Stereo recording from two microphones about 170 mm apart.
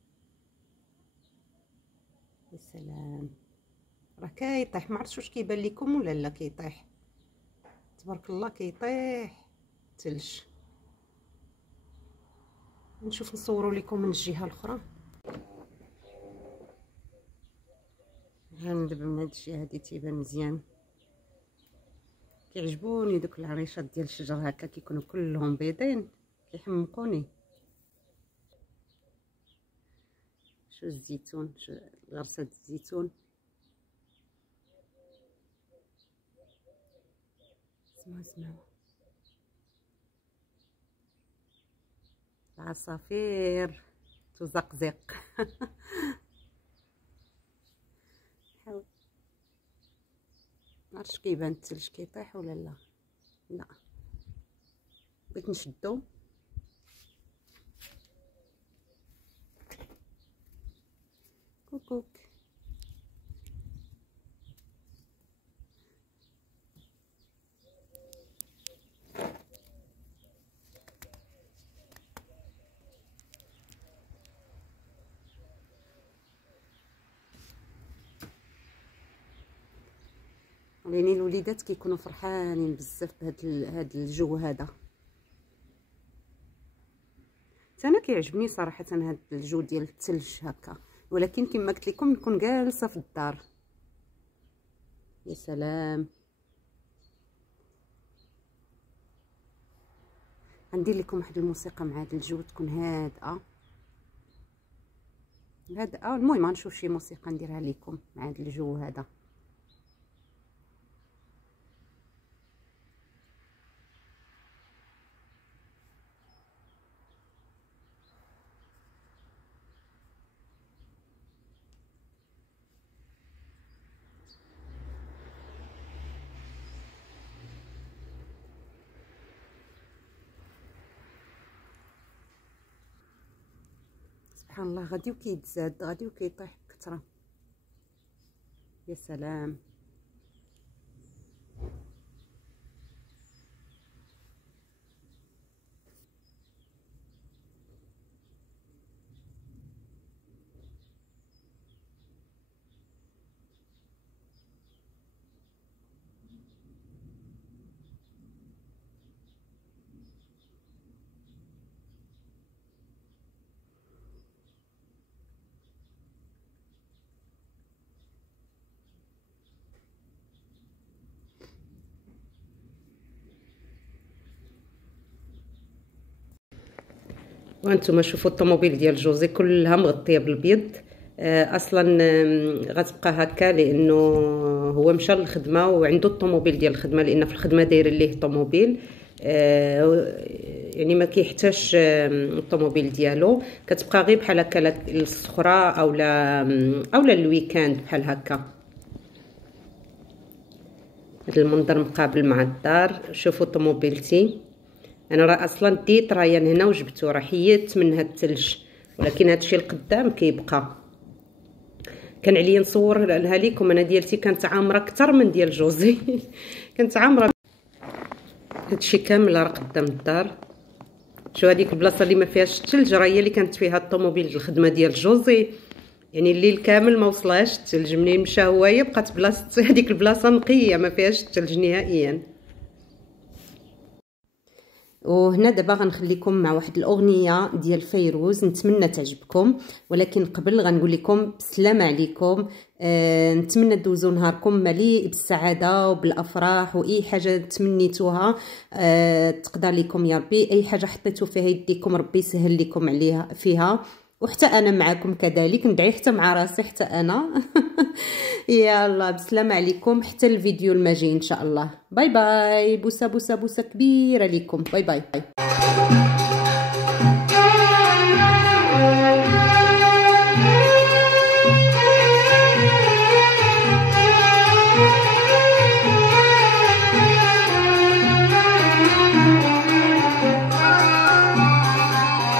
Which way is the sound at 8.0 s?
Centre (ahead or behind).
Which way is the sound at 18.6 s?
5° left (ahead or behind).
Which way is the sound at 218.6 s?
10° right (ahead or behind).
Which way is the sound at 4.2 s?
Centre (ahead or behind).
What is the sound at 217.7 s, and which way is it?
Walk, 5° left (ahead or behind).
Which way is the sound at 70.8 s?
5° right (ahead or behind).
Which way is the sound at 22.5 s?
10° left (ahead or behind).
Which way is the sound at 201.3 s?
10° right (ahead or behind).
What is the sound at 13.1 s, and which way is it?
Speech, centre (ahead or behind).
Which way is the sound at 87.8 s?
10° left (ahead or behind).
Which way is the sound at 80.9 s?
15° left (ahead or behind).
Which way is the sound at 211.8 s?
10° right (ahead or behind).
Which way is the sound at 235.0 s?
25° left (ahead or behind).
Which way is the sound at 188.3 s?
10° right (ahead or behind).